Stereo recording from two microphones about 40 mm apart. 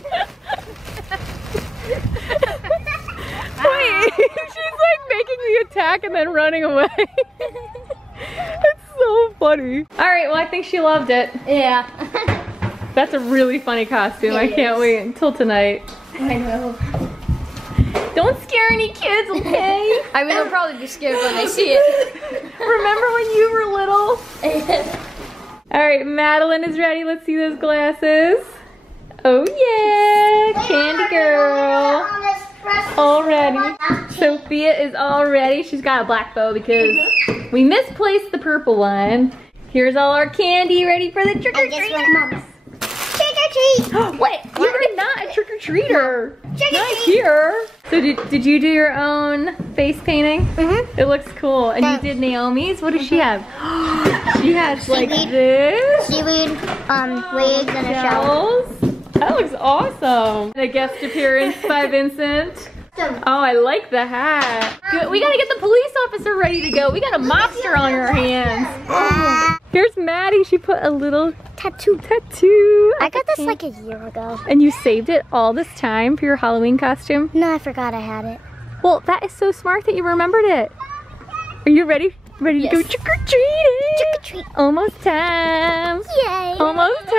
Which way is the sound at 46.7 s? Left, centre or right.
Centre.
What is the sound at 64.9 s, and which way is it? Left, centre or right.
A woman's voice, centre.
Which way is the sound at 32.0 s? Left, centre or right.
Centre.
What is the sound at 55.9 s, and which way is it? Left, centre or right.
A child's voice, left.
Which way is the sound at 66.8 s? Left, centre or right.
Centre.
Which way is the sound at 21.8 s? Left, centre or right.
Centre.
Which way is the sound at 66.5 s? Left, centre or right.
Centre.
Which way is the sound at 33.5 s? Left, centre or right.
Centre.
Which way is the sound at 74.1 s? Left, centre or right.
Centre.